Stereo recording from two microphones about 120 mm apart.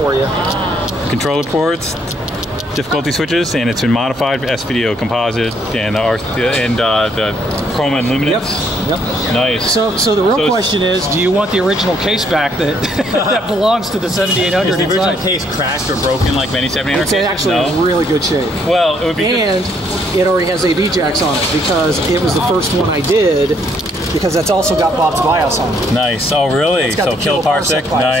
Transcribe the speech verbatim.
for you. Controller ports, difficulty switches, and it's been modified for S P D O composite and the and uh, the chroma and luminance. Yep. Yep. Nice. So, so the real so question is, do you want the original case back that that belongs to the seventy-eight hundred? Is the original inside? Case cracked or broken like many seventy-eight hundred? It's cases? actually no. in really good shape. Well, it would be. And good. It already has A V jacks on it because it was the first one I did. Because that's also got Bob's BIOS on it. Nice. Oh, really? So kill parsec. Nice.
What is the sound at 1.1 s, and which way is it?
Speech, centre (ahead or behind).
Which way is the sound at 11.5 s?
5° right (ahead or behind).